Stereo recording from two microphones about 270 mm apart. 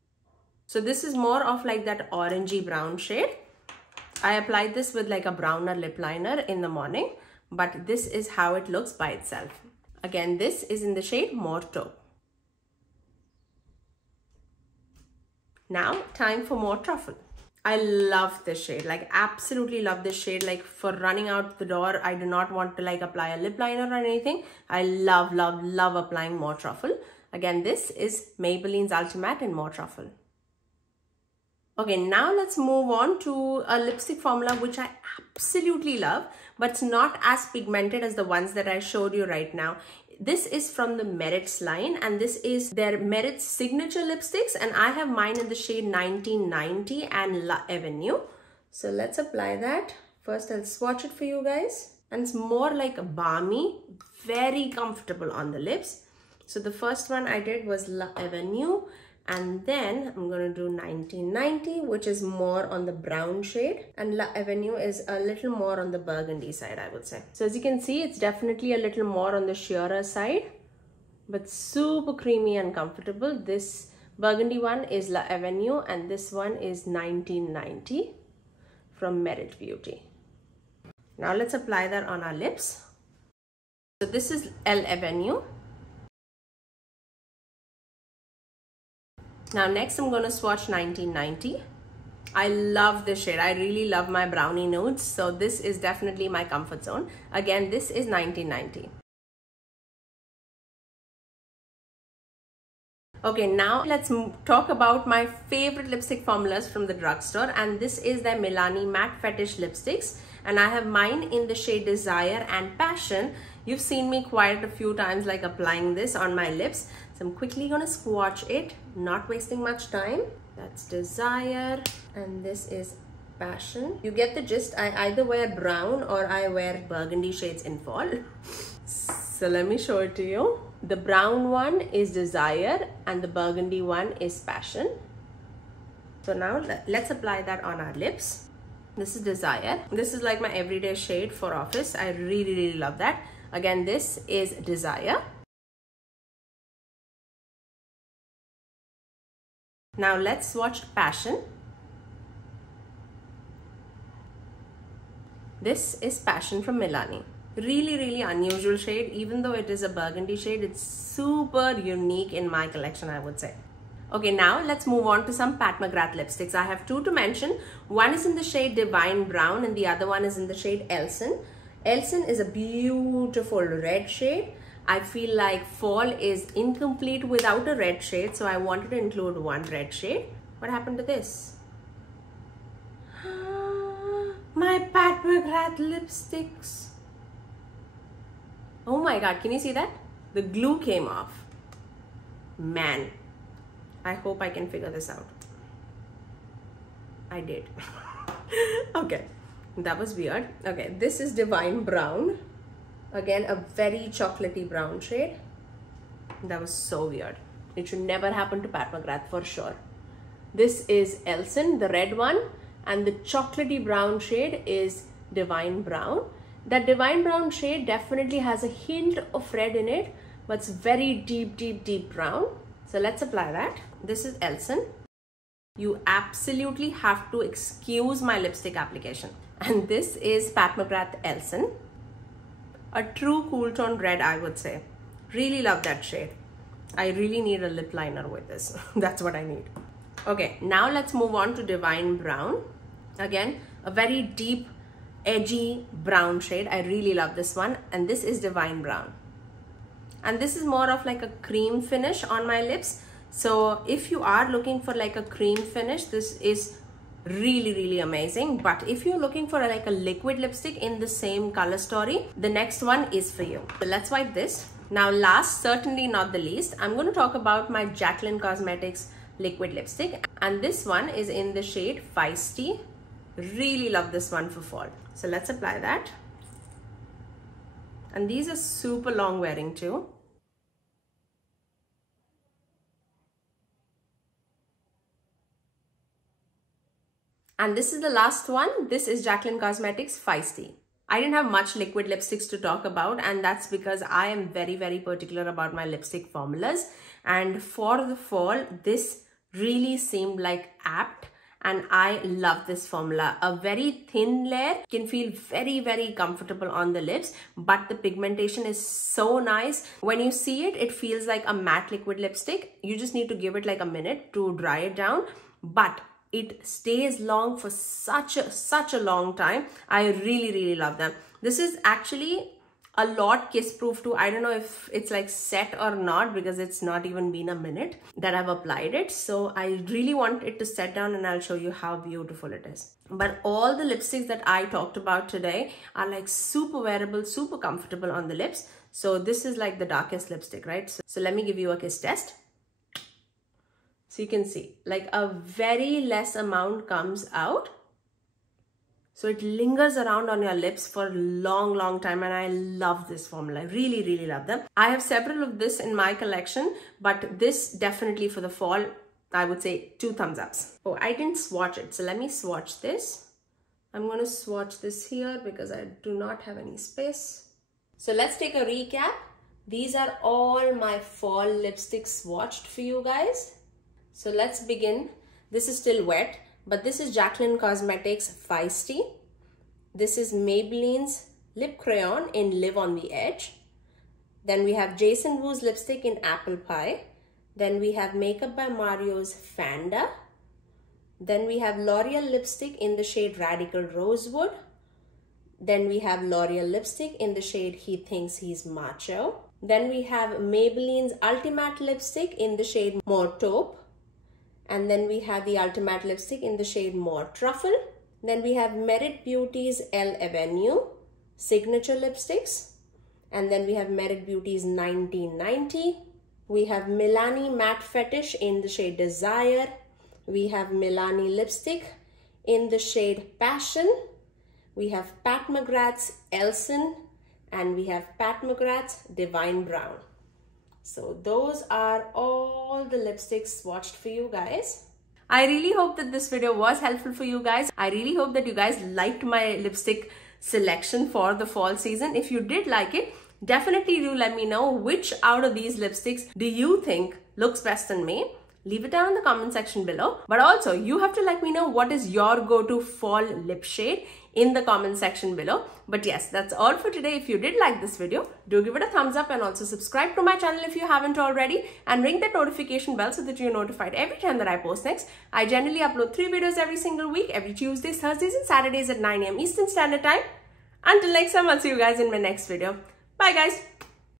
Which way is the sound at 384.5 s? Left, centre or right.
Centre.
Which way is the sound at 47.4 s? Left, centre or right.
Centre.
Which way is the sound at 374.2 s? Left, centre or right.
Left.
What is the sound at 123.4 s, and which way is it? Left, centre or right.
A woman's voice, centre.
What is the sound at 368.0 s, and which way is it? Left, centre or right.
Speech, left.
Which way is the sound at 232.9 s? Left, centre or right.
Centre.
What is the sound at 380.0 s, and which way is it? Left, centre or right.
A woman's voice, centre.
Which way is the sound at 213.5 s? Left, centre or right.
Centre.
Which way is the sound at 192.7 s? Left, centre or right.
Centre.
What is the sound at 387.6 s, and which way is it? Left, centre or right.
A woman's voice, centre.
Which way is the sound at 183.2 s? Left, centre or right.
Centre.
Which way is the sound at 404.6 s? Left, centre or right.
Centre.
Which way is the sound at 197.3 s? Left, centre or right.
Centre.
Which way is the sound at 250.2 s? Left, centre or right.
Centre.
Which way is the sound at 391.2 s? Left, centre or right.
Centre.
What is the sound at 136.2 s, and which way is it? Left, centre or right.
A woman's voice, centre.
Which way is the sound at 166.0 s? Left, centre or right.
Centre.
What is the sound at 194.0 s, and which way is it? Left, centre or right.
Speech, centre.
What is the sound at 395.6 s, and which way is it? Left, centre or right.
A woman's voice, centre.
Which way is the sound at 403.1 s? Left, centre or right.
Left.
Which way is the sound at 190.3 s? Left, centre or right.
Centre.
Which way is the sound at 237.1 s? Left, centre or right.
Centre.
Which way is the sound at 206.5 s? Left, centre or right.
Centre.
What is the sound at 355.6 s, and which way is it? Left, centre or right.
A woman's voice, centre.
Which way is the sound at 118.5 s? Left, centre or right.
Centre.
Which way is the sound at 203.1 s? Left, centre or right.
Centre.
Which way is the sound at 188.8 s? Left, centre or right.
Centre.